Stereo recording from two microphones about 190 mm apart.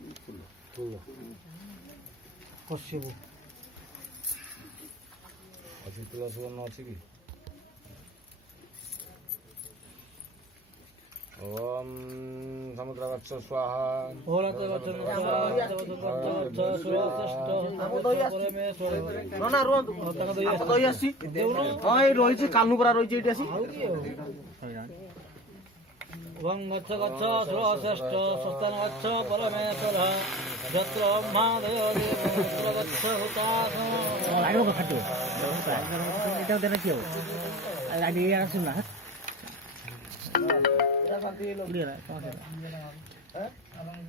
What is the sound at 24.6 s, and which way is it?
Speech, 45° right (ahead or behind).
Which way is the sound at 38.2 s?
60° right (ahead or behind).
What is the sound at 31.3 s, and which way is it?
A man's voice, 35° right (ahead or behind).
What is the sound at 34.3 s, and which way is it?
Speech, 50° right (ahead or behind).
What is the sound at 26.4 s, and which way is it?
A man's voice, 30° right (ahead or behind).